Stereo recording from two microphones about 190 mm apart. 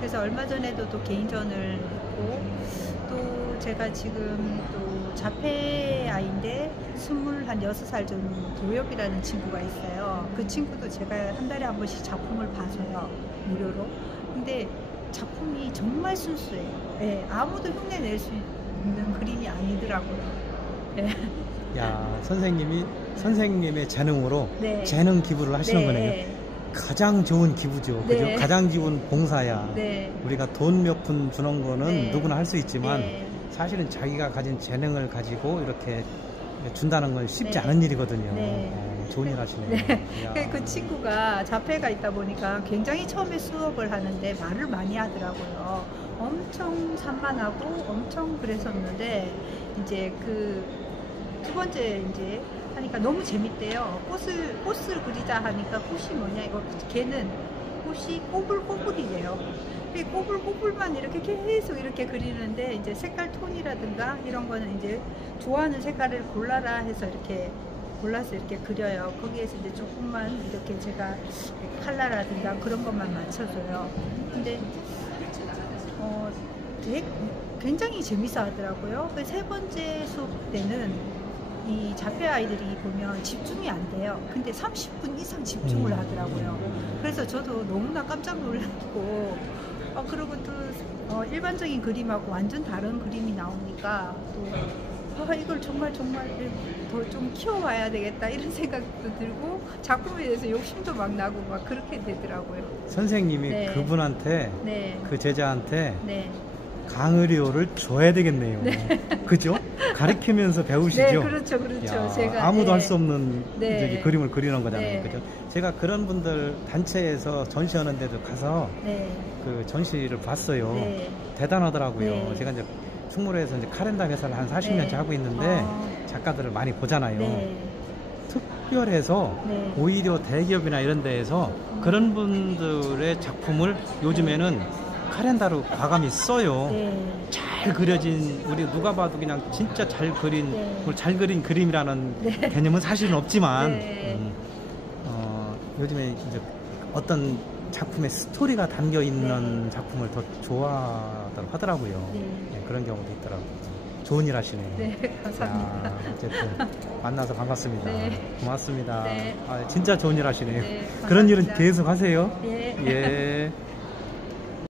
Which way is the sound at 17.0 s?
Centre (ahead or behind).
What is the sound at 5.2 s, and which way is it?
Speech, centre (ahead or behind).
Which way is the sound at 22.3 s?
20° left (ahead or behind).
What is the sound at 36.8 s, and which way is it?
Speech, 15° left (ahead or behind).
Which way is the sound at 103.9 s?
10° left (ahead or behind).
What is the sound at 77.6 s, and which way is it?
A woman's voice, centre (ahead or behind).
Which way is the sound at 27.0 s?
15° left (ahead or behind).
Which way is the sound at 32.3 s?
15° left (ahead or behind).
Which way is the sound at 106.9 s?
15° left (ahead or behind).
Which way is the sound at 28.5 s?
15° left (ahead or behind).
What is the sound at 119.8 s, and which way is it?
Speech, 10° left (ahead or behind).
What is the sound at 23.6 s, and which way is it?
Speech, 15° left (ahead or behind).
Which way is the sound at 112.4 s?
10° left (ahead or behind).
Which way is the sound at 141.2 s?
5° right (ahead or behind).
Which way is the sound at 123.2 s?
10° left (ahead or behind).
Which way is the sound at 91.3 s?
Centre (ahead or behind).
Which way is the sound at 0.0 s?
Centre (ahead or behind).